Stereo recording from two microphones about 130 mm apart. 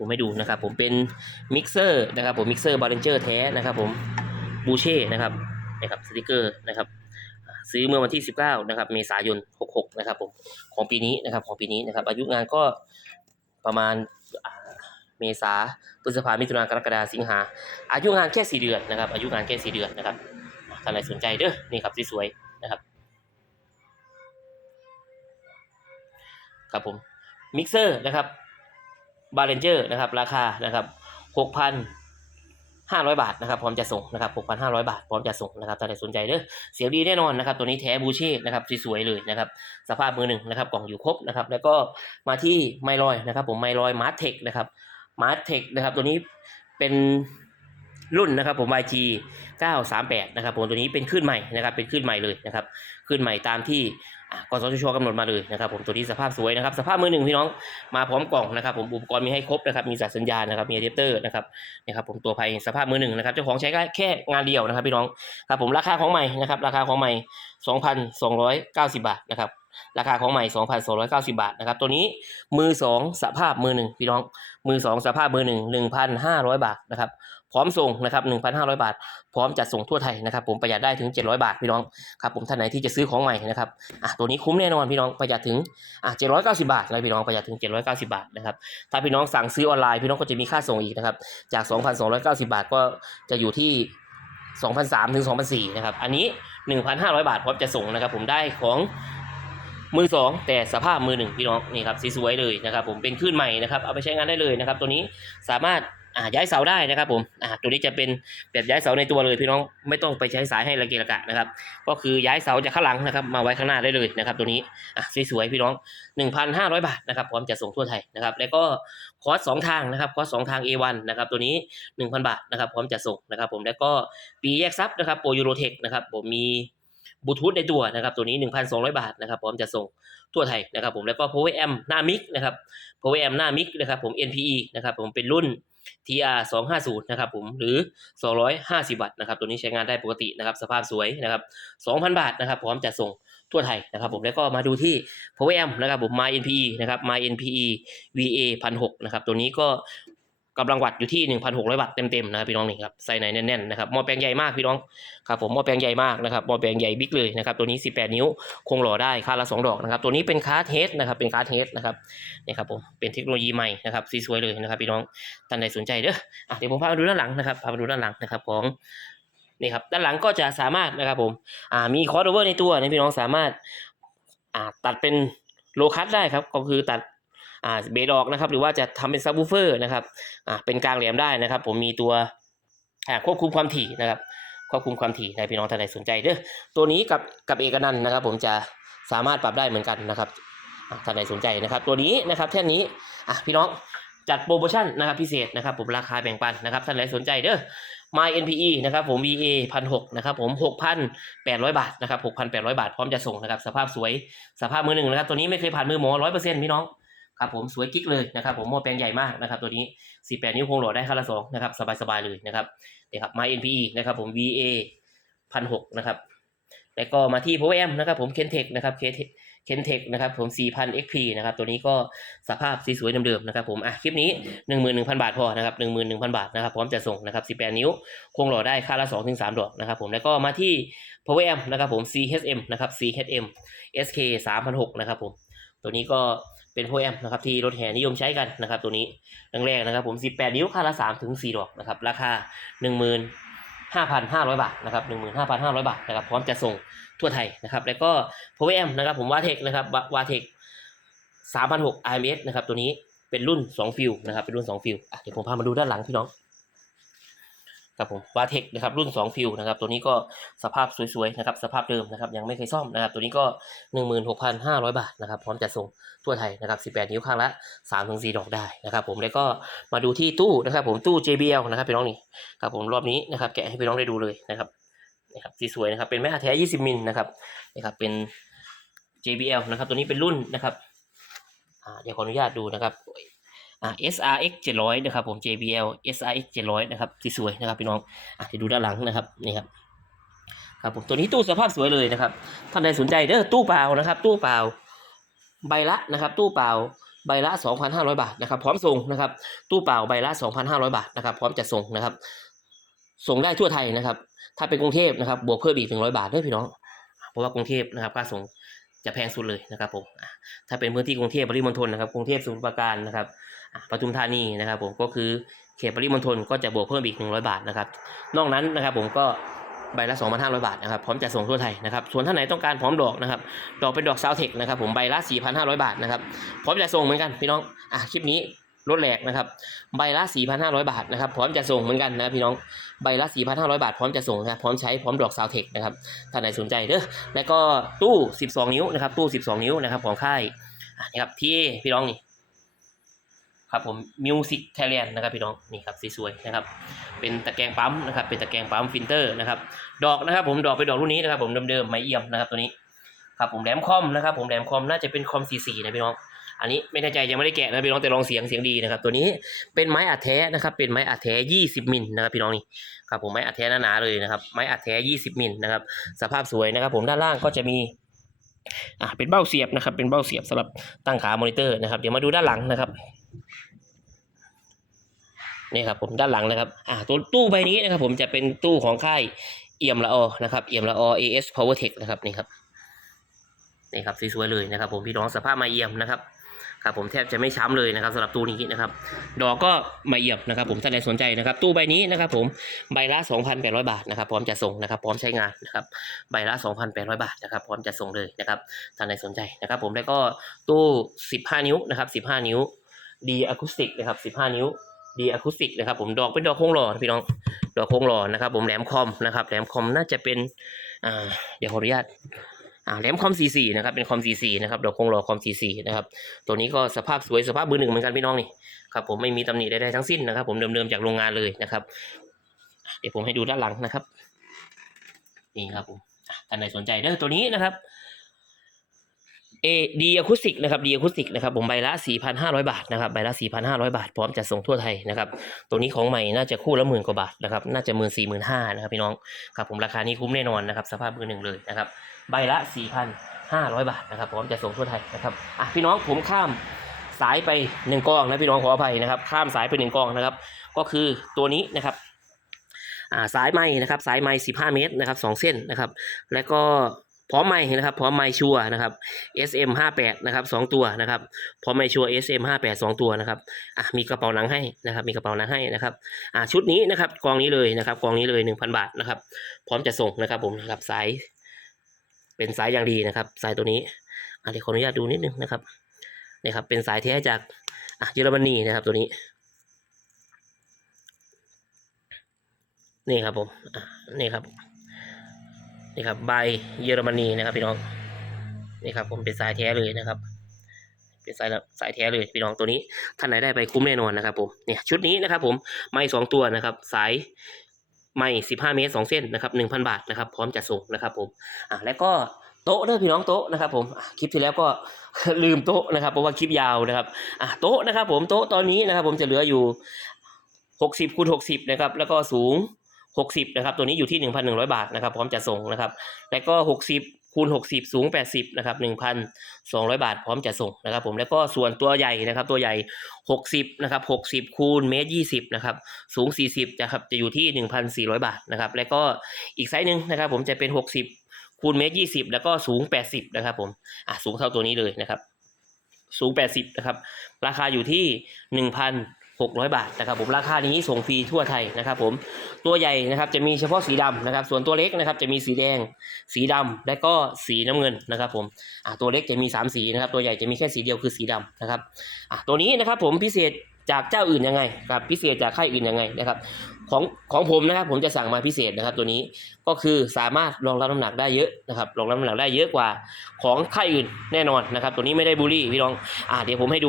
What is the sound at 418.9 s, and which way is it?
Speech, 5° right (ahead or behind).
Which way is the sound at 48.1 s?
20° right (ahead or behind).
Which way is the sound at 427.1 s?
15° left (ahead or behind).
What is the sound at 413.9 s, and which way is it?
Speech, 45° right (ahead or behind).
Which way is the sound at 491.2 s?
Centre (ahead or behind).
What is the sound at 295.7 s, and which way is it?
Speech, 30° right (ahead or behind).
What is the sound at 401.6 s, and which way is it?
Speech, 5° right (ahead or behind).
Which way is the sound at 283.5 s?
5° right (ahead or behind).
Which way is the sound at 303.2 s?
40° right (ahead or behind).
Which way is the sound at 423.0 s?
70° right (ahead or behind).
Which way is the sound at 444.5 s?
15° right (ahead or behind).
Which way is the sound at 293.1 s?
55° right (ahead or behind).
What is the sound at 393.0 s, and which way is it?
Speech, 90° right.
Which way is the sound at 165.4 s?
Centre (ahead or behind).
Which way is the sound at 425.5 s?
40° left (ahead or behind).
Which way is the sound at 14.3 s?
20° right (ahead or behind).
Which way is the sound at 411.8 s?
35° right (ahead or behind).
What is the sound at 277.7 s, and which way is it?
Speech, 5° left (ahead or behind).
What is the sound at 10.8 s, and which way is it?
Speech, 35° right (ahead or behind).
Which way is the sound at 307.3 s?
Centre (ahead or behind).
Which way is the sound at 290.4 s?
35° right (ahead or behind).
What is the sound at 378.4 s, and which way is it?
Speech, 75° right (ahead or behind).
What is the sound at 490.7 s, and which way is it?
Music, centre (ahead or behind).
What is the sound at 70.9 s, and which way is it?
A man's voice, 10° right (ahead or behind).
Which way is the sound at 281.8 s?
25° left (ahead or behind).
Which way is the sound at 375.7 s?
40° right (ahead or behind).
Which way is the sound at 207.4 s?
25° left (ahead or behind).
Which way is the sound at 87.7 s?
10° right (ahead or behind).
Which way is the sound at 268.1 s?
20° right (ahead or behind).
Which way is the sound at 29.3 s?
15° right (ahead or behind).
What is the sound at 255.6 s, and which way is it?
Speech, 30° right (ahead or behind).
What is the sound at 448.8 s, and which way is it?
Speech, 20° right (ahead or behind).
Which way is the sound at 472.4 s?
15° right (ahead or behind).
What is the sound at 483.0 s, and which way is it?
Speech, 20° right (ahead or behind).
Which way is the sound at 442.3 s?
10° right (ahead or behind).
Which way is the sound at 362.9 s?
Centre (ahead or behind).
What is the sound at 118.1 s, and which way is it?
Speech, centre (ahead or behind).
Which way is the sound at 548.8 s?
35° right (ahead or behind).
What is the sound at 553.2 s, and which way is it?
Speech, 30° right (ahead or behind).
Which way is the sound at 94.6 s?
30° right (ahead or behind).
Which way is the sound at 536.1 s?
15° right (ahead or behind).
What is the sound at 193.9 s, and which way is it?
A man's voice, 15° right (ahead or behind).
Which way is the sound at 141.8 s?
Centre (ahead or behind).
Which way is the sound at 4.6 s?
15° right (ahead or behind).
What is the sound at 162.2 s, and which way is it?
A man's voice, 5° right (ahead or behind).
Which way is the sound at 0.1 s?
15° right (ahead or behind).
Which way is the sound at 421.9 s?
55° right (ahead or behind).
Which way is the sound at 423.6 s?
35° right (ahead or behind).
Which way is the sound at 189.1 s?
30° right (ahead or behind).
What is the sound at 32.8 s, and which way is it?
Speech, 15° right (ahead or behind).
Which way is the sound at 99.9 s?
10° right (ahead or behind).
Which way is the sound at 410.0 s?
45° right (ahead or behind).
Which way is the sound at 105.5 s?
Centre (ahead or behind).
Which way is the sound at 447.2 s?
25° right (ahead or behind).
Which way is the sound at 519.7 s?
5° right (ahead or behind).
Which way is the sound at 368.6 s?
5° left (ahead or behind).